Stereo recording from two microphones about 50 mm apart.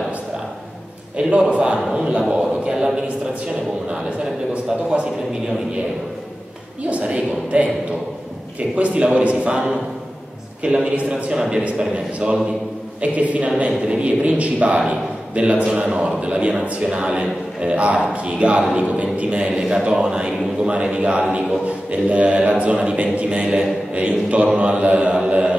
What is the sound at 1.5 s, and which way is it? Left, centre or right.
A man's voice, right.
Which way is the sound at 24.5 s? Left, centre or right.
Right.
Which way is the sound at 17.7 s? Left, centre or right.
Right.